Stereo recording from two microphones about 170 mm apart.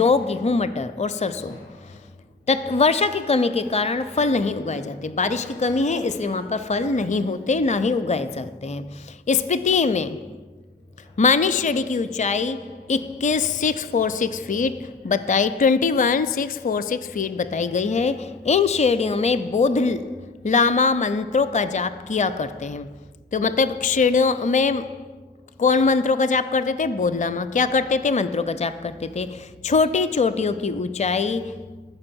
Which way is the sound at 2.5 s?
40° left (ahead or behind).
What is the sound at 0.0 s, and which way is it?
A woman's voice, 40° left (ahead or behind).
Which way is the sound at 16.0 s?
55° left (ahead or behind).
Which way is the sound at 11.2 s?
45° left (ahead or behind).